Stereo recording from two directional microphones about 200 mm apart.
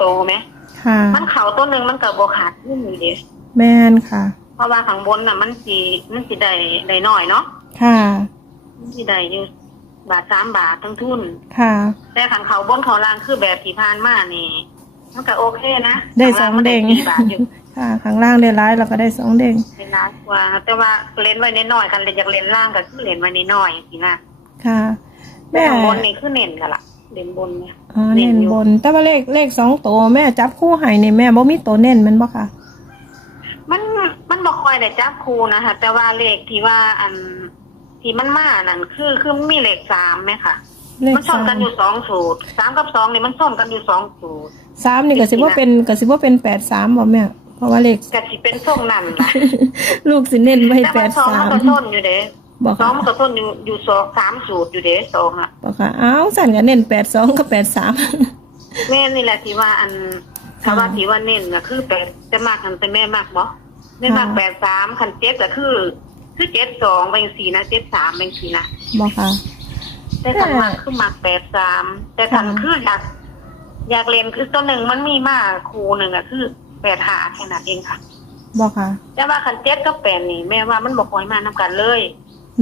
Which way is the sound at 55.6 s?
35° right (ahead or behind).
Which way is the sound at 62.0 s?
20° left (ahead or behind).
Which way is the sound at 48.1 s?
20° left (ahead or behind).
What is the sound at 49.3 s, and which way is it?
Speech, 30° right (ahead or behind).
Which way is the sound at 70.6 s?
20° left (ahead or behind).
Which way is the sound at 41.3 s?
25° left (ahead or behind).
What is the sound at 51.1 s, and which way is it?
A woman's voice, 20° left (ahead or behind).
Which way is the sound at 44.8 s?
25° right (ahead or behind).